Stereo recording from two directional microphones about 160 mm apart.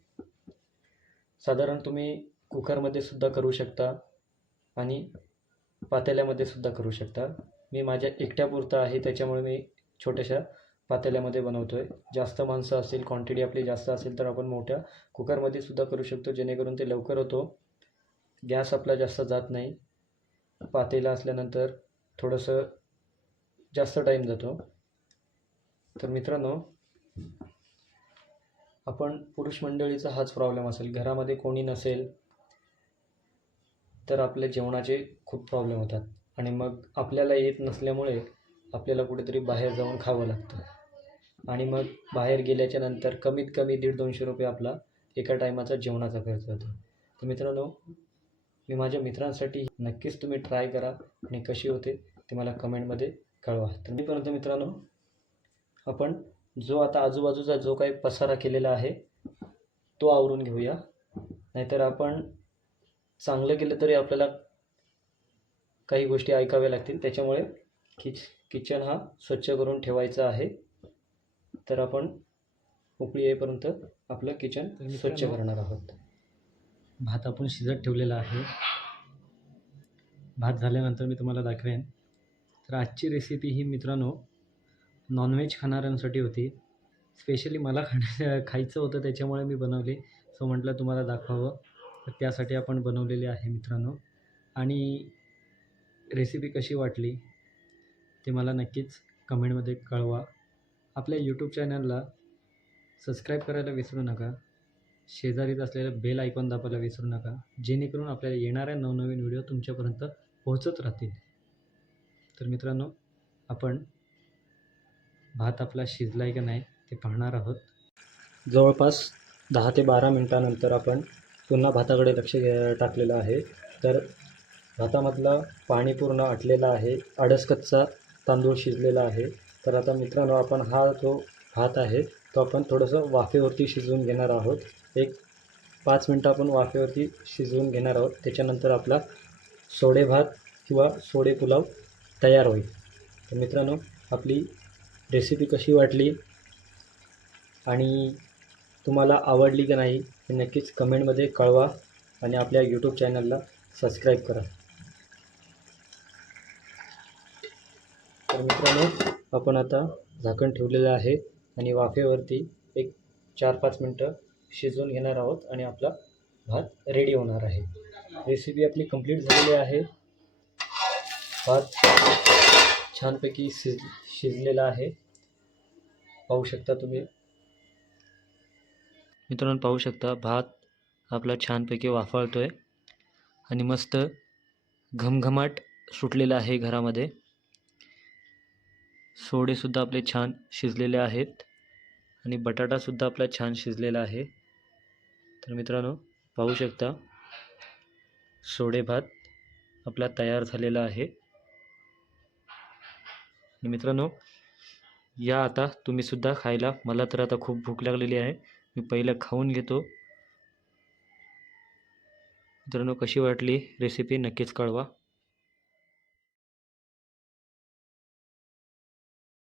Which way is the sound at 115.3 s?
Centre (ahead or behind).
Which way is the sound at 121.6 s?
55° right (ahead or behind).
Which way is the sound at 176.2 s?
30° right (ahead or behind).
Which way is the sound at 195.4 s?
5° right (ahead or behind).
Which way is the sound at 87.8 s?
Centre (ahead or behind).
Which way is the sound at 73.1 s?
35° right (ahead or behind).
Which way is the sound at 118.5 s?
70° right (ahead or behind).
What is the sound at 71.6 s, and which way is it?
Speech, 30° right (ahead or behind).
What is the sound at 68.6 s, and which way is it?
Speech, 40° right (ahead or behind).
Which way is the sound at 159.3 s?
45° right (ahead or behind).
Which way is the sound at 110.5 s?
Centre (ahead or behind).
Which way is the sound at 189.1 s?
Centre (ahead or behind).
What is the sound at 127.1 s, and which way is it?
Speech, 50° right (ahead or behind).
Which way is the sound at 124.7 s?
45° right (ahead or behind).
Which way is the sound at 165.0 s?
40° right (ahead or behind).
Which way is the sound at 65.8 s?
35° right (ahead or behind).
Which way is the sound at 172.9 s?
25° right (ahead or behind).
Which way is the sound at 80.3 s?
Centre (ahead or behind).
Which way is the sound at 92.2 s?
Centre (ahead or behind).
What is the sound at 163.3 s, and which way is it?
Speech, 40° right (ahead or behind).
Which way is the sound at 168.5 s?
35° right (ahead or behind).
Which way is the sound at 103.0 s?
Centre (ahead or behind).